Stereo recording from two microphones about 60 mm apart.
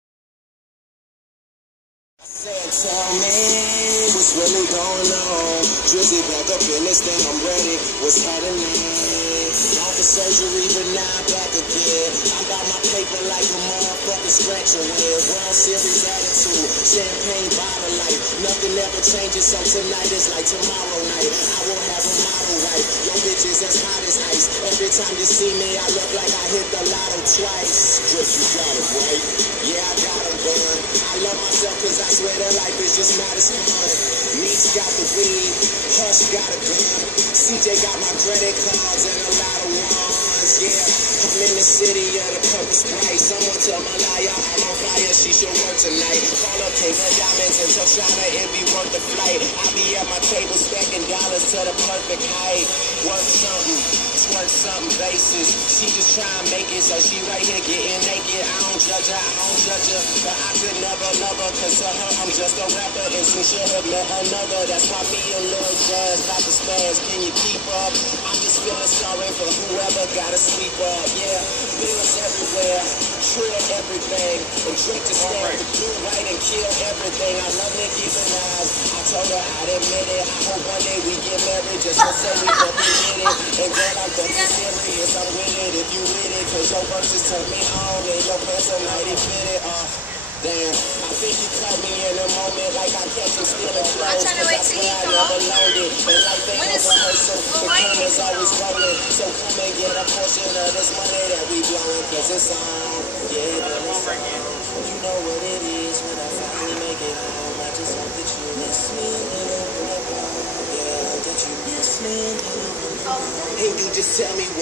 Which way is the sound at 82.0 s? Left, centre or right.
Centre.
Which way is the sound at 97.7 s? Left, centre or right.
Left.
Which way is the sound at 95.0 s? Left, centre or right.
Left.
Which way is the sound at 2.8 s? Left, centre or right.
Left.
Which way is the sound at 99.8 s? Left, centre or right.
Left.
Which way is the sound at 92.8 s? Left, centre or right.
Left.